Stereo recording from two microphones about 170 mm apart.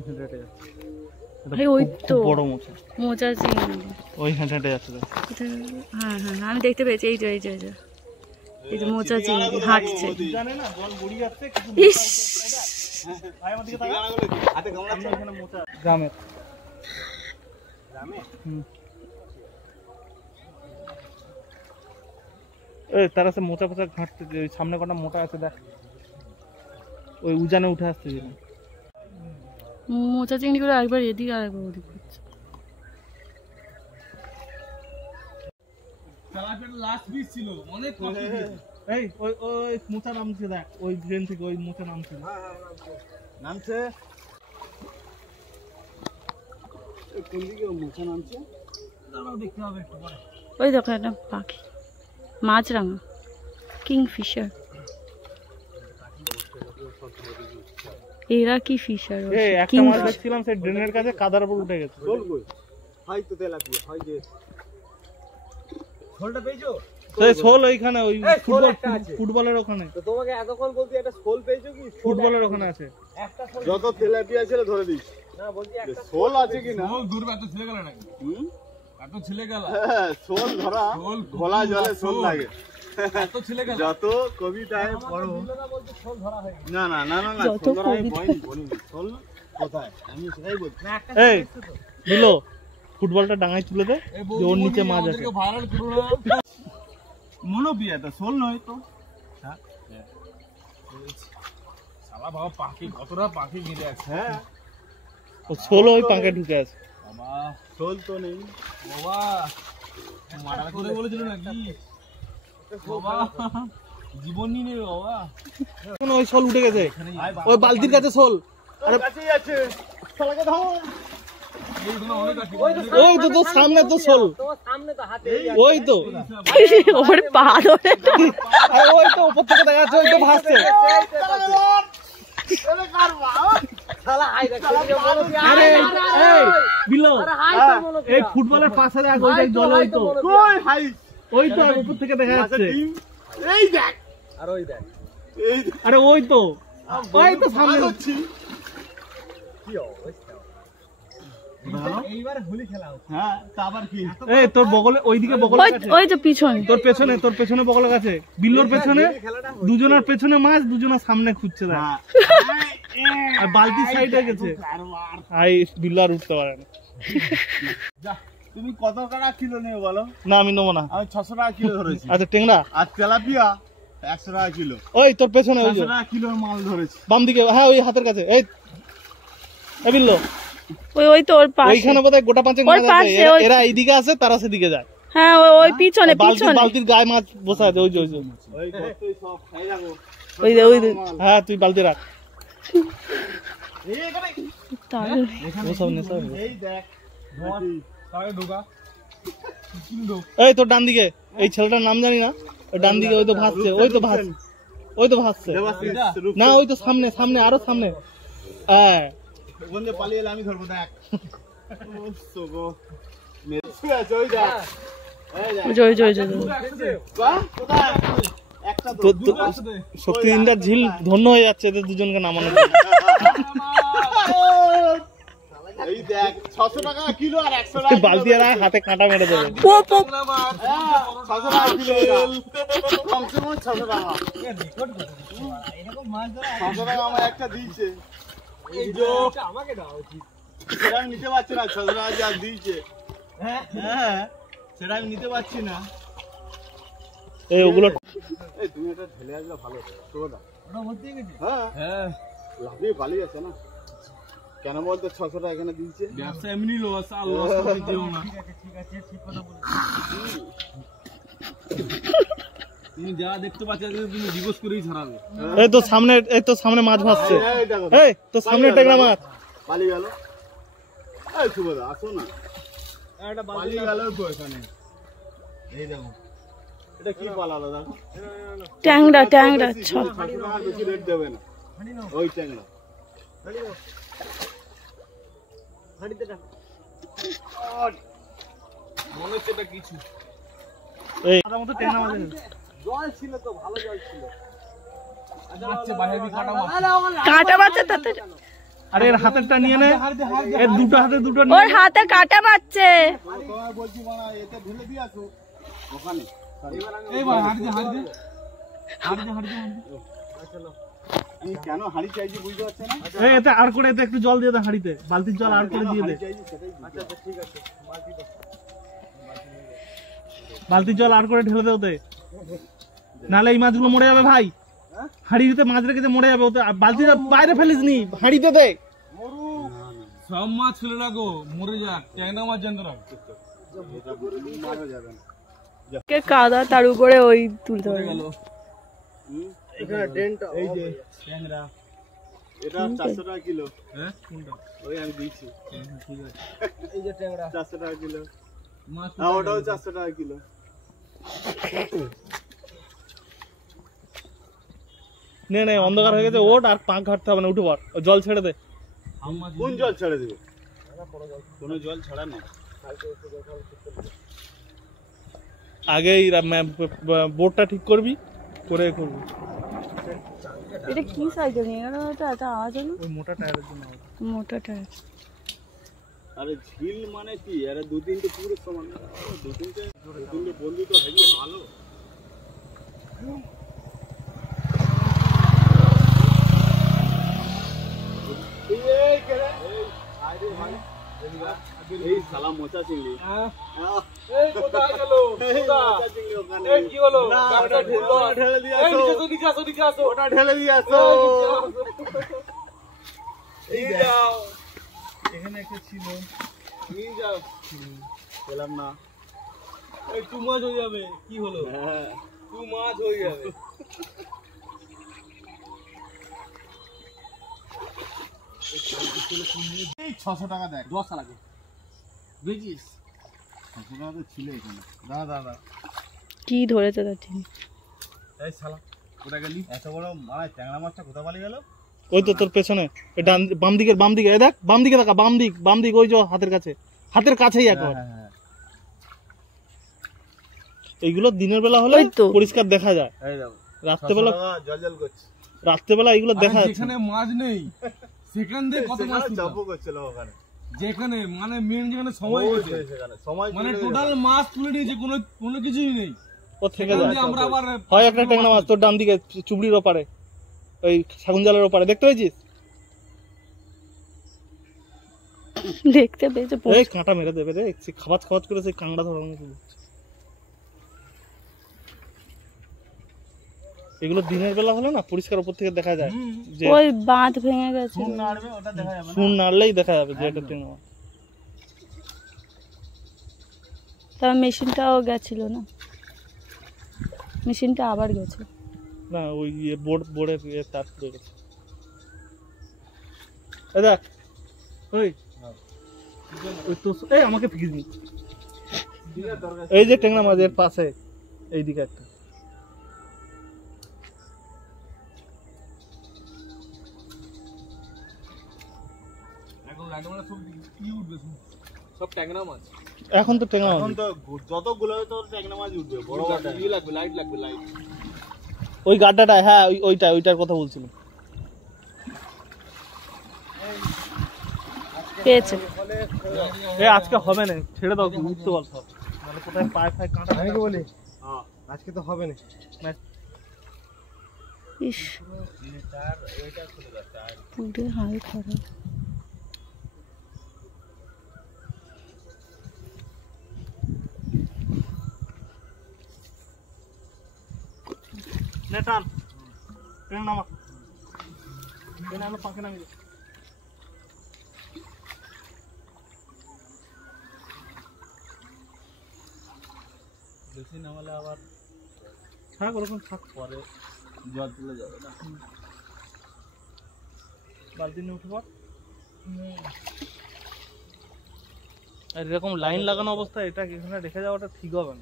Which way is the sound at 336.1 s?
Centre (ahead or behind).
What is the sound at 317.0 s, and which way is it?
Speech, 15° right (ahead or behind).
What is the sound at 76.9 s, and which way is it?
A man's voice, 20° right (ahead or behind).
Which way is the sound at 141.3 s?
75° right (ahead or behind).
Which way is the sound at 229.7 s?
10° right (ahead or behind).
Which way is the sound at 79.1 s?
15° right (ahead or behind).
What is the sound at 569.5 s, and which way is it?
Splash, 60° right (ahead or behind).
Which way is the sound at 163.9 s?
90° right.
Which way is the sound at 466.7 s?
70° right (ahead or behind).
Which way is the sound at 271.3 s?
20° right (ahead or behind).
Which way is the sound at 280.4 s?
25° right (ahead or behind).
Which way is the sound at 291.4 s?
85° right.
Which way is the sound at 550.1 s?
15° right (ahead or behind).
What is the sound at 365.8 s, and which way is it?
A man's voice, 65° right (ahead or behind).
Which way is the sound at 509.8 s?
30° right (ahead or behind).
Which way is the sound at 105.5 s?
60° right (ahead or behind).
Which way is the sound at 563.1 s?
50° right (ahead or behind).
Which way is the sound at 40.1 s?
50° right (ahead or behind).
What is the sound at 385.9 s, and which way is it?
Vehicle, 30° right (ahead or behind).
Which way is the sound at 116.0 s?
85° right.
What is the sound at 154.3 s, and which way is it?
Speech, 90° right.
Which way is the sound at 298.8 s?
90° right.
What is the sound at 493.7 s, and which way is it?
Speech, 70° right (ahead or behind).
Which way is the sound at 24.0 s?
60° left (ahead or behind).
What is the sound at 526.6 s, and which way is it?
Speech, 25° right (ahead or behind).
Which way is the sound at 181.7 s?
55° right (ahead or behind).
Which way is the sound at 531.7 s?
50° left (ahead or behind).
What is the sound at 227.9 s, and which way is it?
Speech, 50° right (ahead or behind).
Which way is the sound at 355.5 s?
75° right (ahead or behind).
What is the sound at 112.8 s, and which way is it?
Speech, 20° right (ahead or behind).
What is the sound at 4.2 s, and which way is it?
Speech, 30° left (ahead or behind).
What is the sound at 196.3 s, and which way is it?
Speech, 25° right (ahead or behind).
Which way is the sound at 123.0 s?
70° right (ahead or behind).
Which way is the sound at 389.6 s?
45° right (ahead or behind).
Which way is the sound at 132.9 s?
15° right (ahead or behind).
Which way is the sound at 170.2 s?
50° right (ahead or behind).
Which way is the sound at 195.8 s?
45° right (ahead or behind).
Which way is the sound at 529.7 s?
60° left (ahead or behind).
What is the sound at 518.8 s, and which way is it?
A man's voice, 45° right (ahead or behind).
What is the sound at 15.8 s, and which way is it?
Speech, 65° left (ahead or behind).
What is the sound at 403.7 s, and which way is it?
Speech, 65° right (ahead or behind).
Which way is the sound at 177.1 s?
50° right (ahead or behind).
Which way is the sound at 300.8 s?
90° right.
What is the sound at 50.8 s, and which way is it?
A man's voice, 5° right (ahead or behind).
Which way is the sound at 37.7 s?
40° right (ahead or behind).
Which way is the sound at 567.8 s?
55° right (ahead or behind).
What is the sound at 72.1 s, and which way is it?
A man's voice, 75° right (ahead or behind).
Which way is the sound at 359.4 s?
Centre (ahead or behind).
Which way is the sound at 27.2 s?
60° left (ahead or behind).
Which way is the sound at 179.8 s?
55° right (ahead or behind).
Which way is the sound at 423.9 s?
25° right (ahead or behind).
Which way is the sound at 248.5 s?
25° right (ahead or behind).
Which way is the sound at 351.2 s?
25° right (ahead or behind).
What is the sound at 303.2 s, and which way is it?
Speech, 25° right (ahead or behind).